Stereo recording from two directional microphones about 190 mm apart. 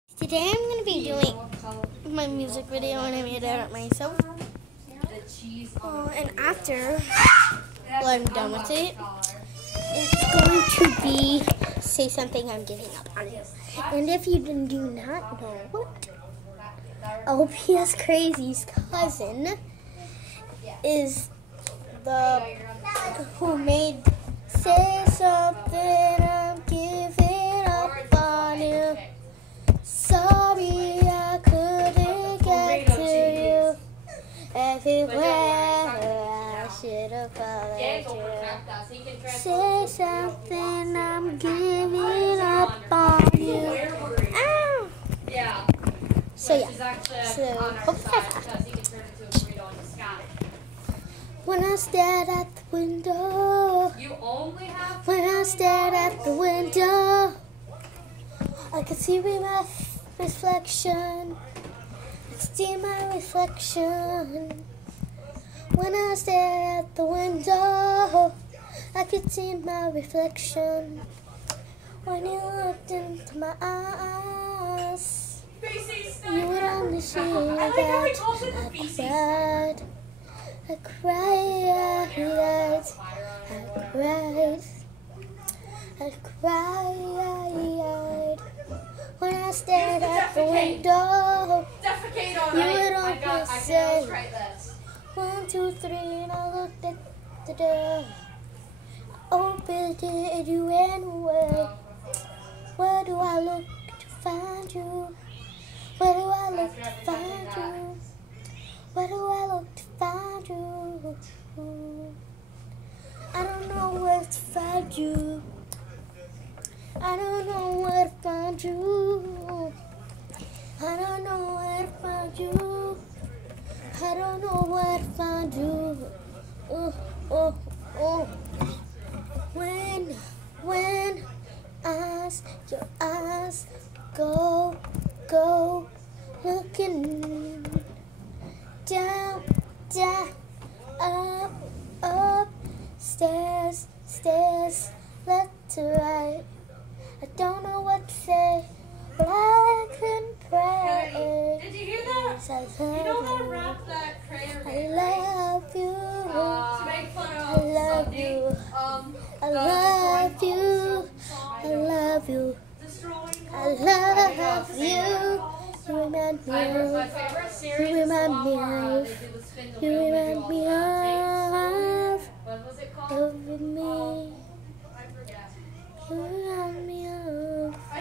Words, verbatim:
Today I'm going to be doing my music video, and I made it myself. Uh, and after well, I'm done with it, it's going to be Say Something I'm Giving Up on You. And if you do not know, L P S Crazy's cousin is the who made Say Something I'm Giving Up on You. Sorry I couldn't get to you. Everywhere I should have followed you. Say something, I'm giving up on you. Ow! Yeah. So yeah. So hopefully when I stared at the window, when I stared at the window, I could see my reflection. I could see my reflection. When I stared at the window, I could see my reflection. When you looked into my eyes, you would only see that I cried. I cried, I cried, I cried. When I stared at the window, you would only say one, two, three, and I looked at the door. Opened it and you ran away. Where do I look to find you? Where do I look to find you? Where do I look to find you? I don't know where to find you. I don't know where to find you. I don't know where to find you. I don't know where to find you. Oh, oh, oh. When, when eyes, your eyes go, go, looking down, down, up, up, stairs, stairs, left to right. I don't know what to say, but I can pray. Hey, did you hear that? I you don't want to wrap that crayon. I love you. Uh, to make fun of I love something. you. Um, I love you. I love you. I love you. You remind me of. You remind me of. You remind me of. Of me. You remind me of.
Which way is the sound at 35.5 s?
20° right (ahead or behind).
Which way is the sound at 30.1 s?
25° right (ahead or behind).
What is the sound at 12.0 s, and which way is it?
A woman's voice, 30° right (ahead or behind).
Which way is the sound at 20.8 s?
15° right (ahead or behind).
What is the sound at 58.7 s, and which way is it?
Child singing, 15° right (ahead or behind).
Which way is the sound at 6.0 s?
30° right (ahead or behind).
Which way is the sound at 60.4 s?
20° right (ahead or behind).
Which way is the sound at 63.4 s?
20° right (ahead or behind).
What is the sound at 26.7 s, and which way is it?
Child singing, 25° right (ahead or behind).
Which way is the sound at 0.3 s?
5° right (ahead or behind).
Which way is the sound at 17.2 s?
20° right (ahead or behind).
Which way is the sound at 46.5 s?
20° right (ahead or behind).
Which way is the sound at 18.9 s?
25° right (ahead or behind).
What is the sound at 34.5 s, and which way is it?
Female singing, 20° right (ahead or behind).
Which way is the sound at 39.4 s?
25° right (ahead or behind).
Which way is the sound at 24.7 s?
30° right (ahead or behind).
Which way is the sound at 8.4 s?
15° right (ahead or behind).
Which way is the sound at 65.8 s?
15° right (ahead or behind).